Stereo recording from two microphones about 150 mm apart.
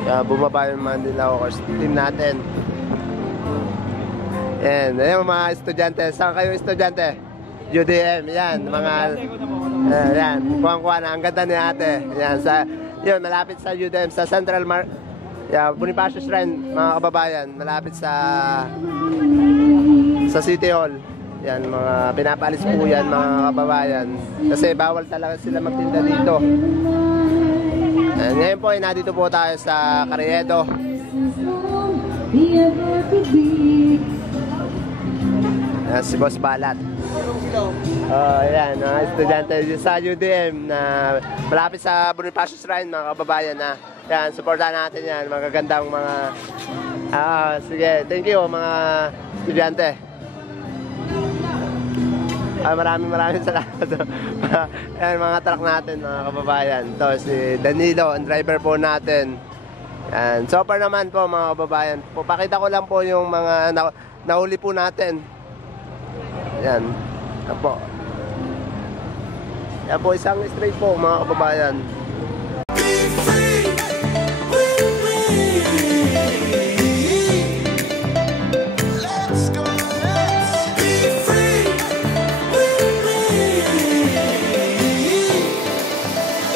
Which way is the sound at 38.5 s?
20° right (ahead or behind).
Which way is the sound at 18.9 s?
15° right (ahead or behind).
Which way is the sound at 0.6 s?
15° right (ahead or behind).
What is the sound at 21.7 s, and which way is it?
A man's voice, 30° right (ahead or behind).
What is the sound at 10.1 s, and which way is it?
Speech, 15° right (ahead or behind).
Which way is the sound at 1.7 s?
15° right (ahead or behind).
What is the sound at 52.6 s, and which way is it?
A man's voice, 20° right (ahead or behind).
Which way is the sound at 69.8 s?
30° right (ahead or behind).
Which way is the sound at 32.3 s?
10° right (ahead or behind).